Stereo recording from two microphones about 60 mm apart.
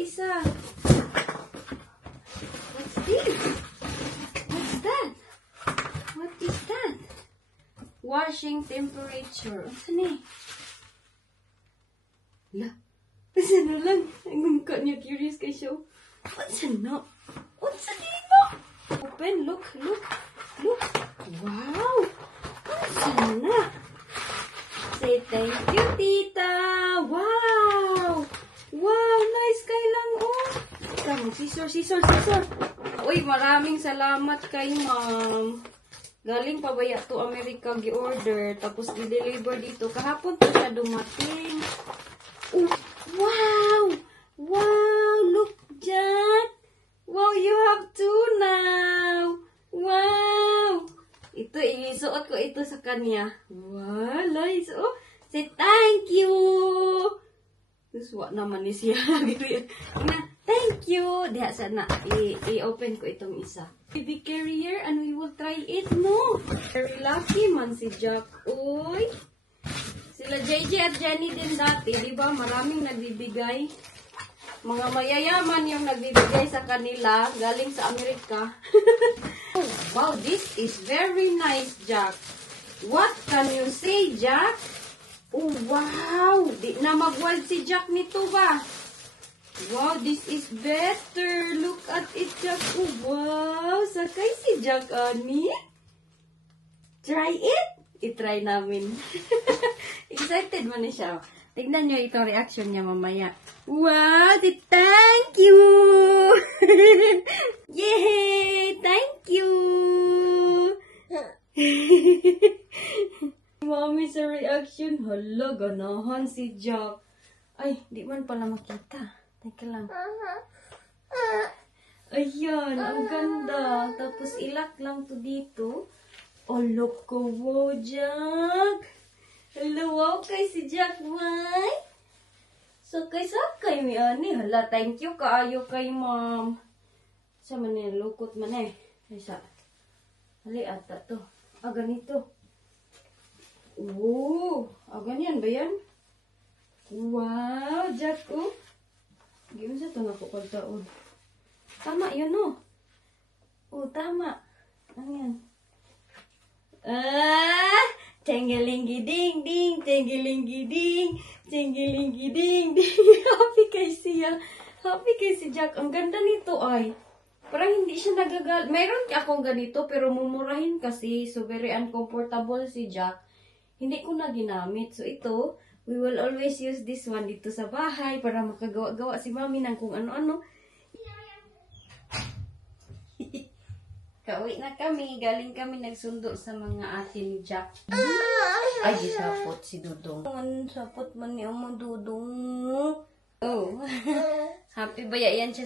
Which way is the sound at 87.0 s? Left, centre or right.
Centre.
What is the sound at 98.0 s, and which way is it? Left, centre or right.
A woman's voice, centre.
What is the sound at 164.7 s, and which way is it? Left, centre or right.
A woman's voice, centre.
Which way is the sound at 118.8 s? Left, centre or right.
Left.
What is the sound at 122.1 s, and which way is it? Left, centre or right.
Speech, centre.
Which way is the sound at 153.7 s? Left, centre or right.
Centre.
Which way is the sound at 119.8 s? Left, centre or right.
Centre.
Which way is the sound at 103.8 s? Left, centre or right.
Right.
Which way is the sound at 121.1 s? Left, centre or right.
Centre.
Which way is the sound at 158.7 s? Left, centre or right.
Centre.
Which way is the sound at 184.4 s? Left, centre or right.
Centre.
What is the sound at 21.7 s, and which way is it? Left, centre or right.
Dog, centre.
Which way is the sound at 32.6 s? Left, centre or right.
Centre.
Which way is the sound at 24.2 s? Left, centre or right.
Right.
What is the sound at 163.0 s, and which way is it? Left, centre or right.
Speech, centre.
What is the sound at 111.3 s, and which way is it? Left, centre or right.
Speech, left.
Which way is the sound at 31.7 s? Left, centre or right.
Right.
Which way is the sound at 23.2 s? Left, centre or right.
Centre.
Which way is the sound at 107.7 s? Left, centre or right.
Centre.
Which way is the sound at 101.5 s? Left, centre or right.
Right.